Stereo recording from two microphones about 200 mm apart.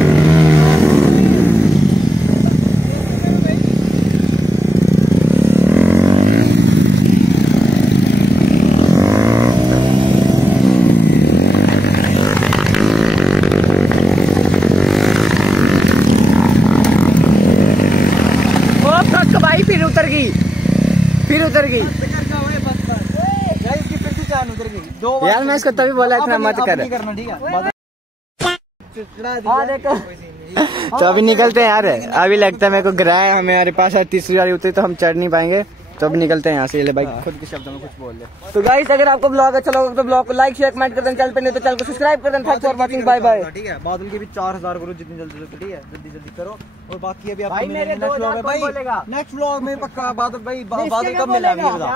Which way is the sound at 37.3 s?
45° right (ahead or behind).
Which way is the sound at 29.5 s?
15° right (ahead or behind).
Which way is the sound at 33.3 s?
55° right (ahead or behind).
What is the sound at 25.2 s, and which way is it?
Speech, 20° right (ahead or behind).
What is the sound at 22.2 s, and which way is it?
Vehicle, 60° left (ahead or behind).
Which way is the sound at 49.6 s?
15° left (ahead or behind).